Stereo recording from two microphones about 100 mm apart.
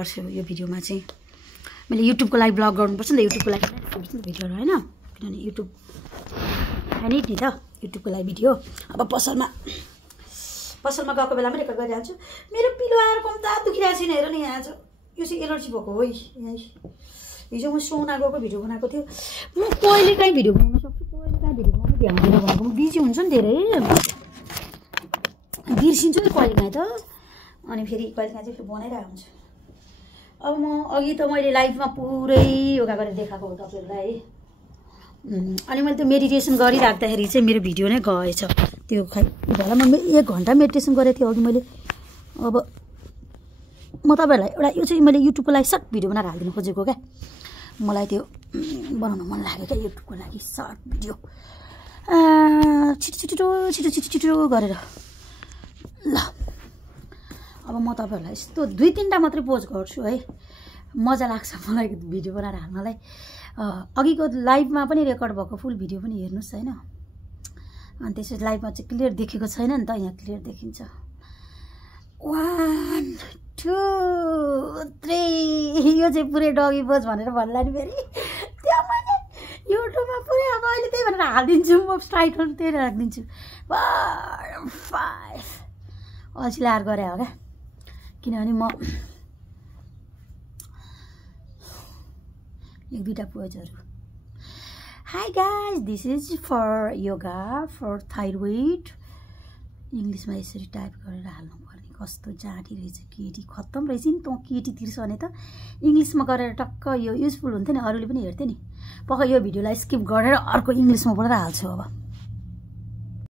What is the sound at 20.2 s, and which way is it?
Speech, 30° left (ahead or behind).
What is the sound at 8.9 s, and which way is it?
Speech, 50° right (ahead or behind).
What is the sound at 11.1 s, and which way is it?
A child's voice, 25° left (ahead or behind).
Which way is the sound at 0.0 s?
30° left (ahead or behind).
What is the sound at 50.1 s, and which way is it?
Speech, 20° left (ahead or behind).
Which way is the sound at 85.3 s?
20° left (ahead or behind).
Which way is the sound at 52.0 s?
35° left (ahead or behind).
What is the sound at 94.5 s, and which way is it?
A woman's voice, centre (ahead or behind).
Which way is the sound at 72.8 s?
Centre (ahead or behind).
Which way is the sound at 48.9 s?
45° left (ahead or behind).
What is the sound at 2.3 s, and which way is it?
Speech, 25° left (ahead or behind).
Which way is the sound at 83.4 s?
15° left (ahead or behind).